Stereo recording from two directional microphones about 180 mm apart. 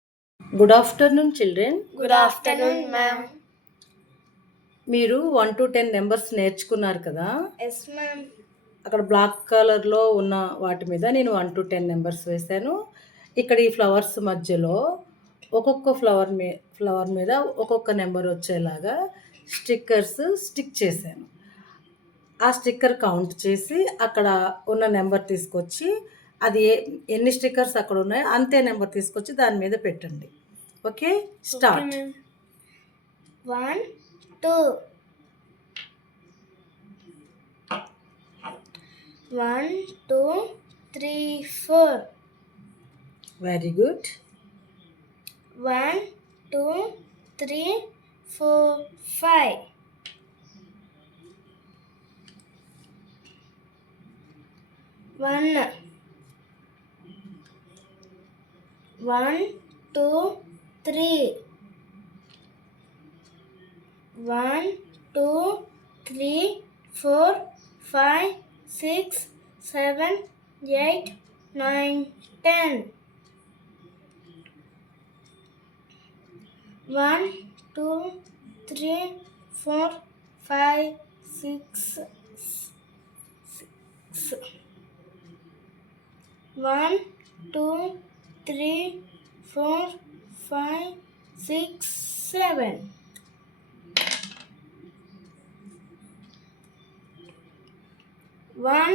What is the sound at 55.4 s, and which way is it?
Female singing, 70° right (ahead or behind).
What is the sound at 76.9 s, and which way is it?
A woman's voice, 70° right (ahead or behind).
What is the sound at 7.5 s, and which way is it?
A woman's voice, 50° right (ahead or behind).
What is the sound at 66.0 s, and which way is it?
A woman's voice, 70° right (ahead or behind).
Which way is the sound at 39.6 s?
70° right (ahead or behind).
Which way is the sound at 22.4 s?
50° left (ahead or behind).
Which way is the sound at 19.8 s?
45° left (ahead or behind).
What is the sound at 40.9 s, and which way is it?
Child singing, 70° right (ahead or behind).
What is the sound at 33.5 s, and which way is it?
A child's voice, 70° right (ahead or behind).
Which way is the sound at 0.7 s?
40° left (ahead or behind).